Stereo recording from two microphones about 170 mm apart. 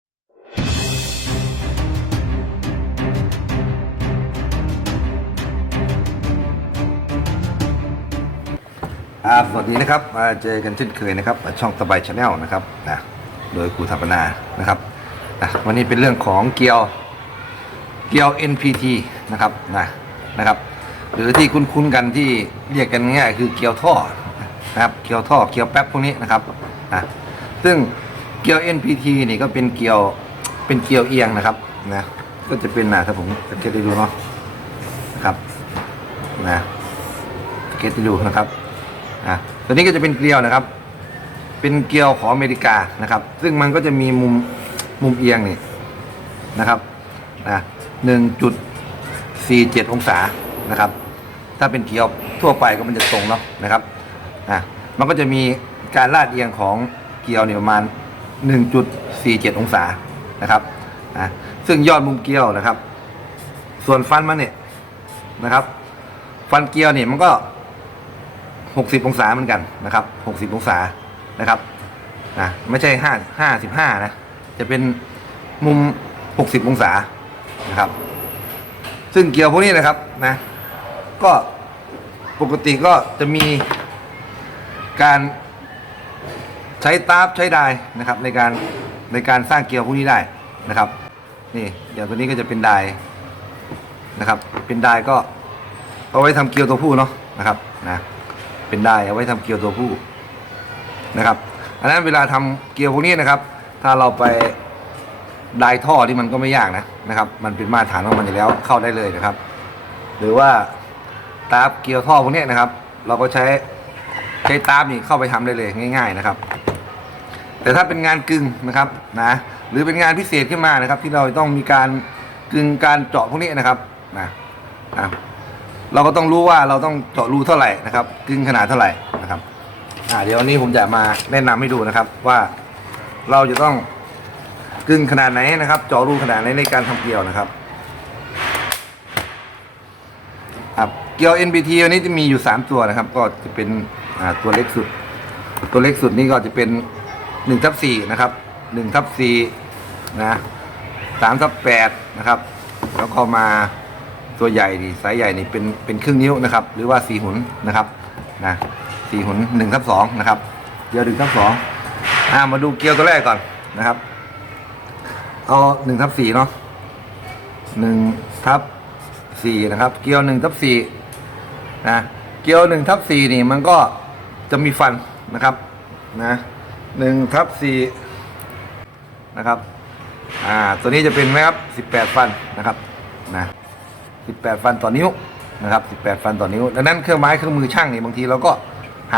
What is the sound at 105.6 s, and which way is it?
A man's voice, 5° left (ahead or behind).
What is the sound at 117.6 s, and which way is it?
A man's voice, centre (ahead or behind).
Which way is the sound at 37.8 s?
10° right (ahead or behind).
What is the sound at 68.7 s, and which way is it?
A man's voice, 5° right (ahead or behind).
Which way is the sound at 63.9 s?
5° right (ahead or behind).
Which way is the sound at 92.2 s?
Centre (ahead or behind).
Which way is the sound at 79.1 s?
Centre (ahead or behind).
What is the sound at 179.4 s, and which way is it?
A man's voice, 5° right (ahead or behind).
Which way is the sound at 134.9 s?
15° left (ahead or behind).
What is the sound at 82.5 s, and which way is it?
A man's voice, centre (ahead or behind).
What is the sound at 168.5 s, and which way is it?
A man's voice, 15° right (ahead or behind).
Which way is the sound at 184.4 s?
10° right (ahead or behind).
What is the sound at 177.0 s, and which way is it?
Speech, centre (ahead or behind).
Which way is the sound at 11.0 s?
Centre (ahead or behind).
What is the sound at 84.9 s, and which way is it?
A man's voice, centre (ahead or behind).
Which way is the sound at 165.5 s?
15° right (ahead or behind).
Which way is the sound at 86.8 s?
Centre (ahead or behind).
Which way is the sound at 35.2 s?
15° right (ahead or behind).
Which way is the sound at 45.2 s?
10° right (ahead or behind).